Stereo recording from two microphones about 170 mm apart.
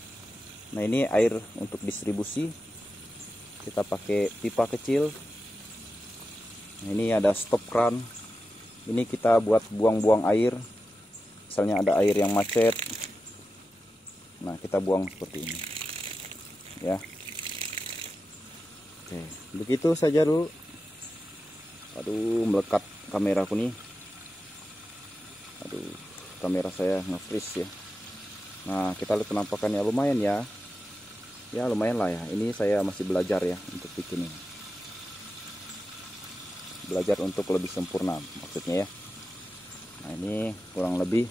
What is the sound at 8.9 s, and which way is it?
Speech, 10° left (ahead or behind).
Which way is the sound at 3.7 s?
15° left (ahead or behind).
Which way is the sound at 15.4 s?
35° right (ahead or behind).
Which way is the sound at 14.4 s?
15° left (ahead or behind).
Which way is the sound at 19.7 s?
20° left (ahead or behind).